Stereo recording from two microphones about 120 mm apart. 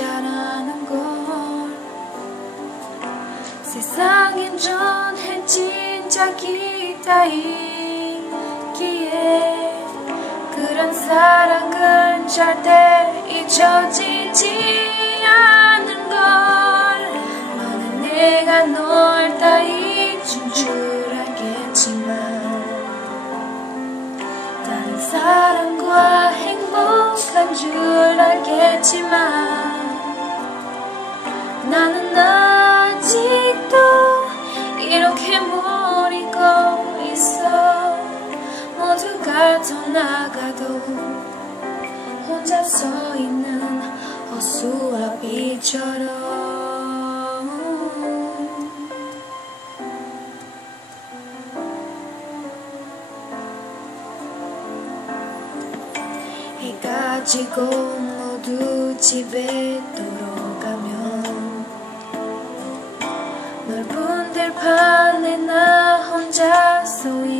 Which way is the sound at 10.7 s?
15° left (ahead or behind).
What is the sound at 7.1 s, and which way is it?
Music, 15° left (ahead or behind).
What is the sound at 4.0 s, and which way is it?
Music, 15° left (ahead or behind).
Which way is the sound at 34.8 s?
10° left (ahead or behind).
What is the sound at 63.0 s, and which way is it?
Music, 15° left (ahead or behind).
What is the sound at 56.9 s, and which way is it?
Music, 10° left (ahead or behind).